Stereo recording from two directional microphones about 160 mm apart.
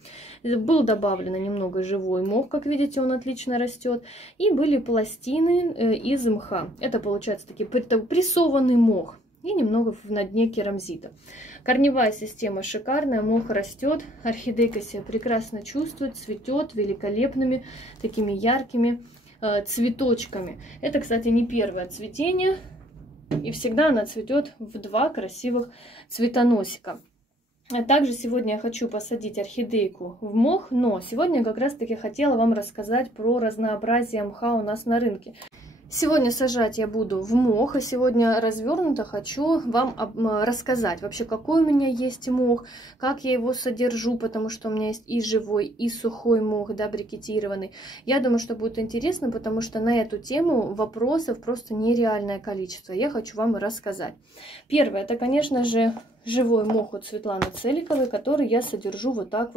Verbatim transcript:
Был добавлено немного живой мох, как видите, он отлично растет. И были пластины из мха. Это получается таки прессованный мох. И немного на дне керамзита. Корневая система шикарная, мох растет, орхидейка себя прекрасно чувствует, цветет великолепными, такими яркими э, цветочками. Это, кстати, не первое цветение, и всегда она цветет в два красивых цветоносика. Также сегодня я хочу посадить орхидейку в мох, но сегодня я как раз таки хотела вам рассказать про разнообразие мха у нас на рынке. Сегодня сажать я буду в мох, а сегодня развернуто хочу вам рассказать вообще, какой у меня есть мох, как я его содержу, потому что у меня есть и живой, и сухой мох, да, брикетированный. Я думаю, что будет интересно, потому что на эту тему вопросов просто нереальное количество. Я хочу вам рассказать. Первое, это, конечно же, живой мох от Светланы Целиковой, который я содержу вот так вот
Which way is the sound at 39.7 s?
25° left (ahead or behind).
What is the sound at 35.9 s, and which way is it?
A woman's voice, 20° left (ahead or behind).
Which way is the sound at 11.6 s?
50° left (ahead or behind).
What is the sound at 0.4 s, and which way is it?
A woman's voice, 45° left (ahead or behind).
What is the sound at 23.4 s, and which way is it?
Speech, 30° left (ahead or behind).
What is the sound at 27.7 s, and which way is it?
A woman's voice, 45° left (ahead or behind).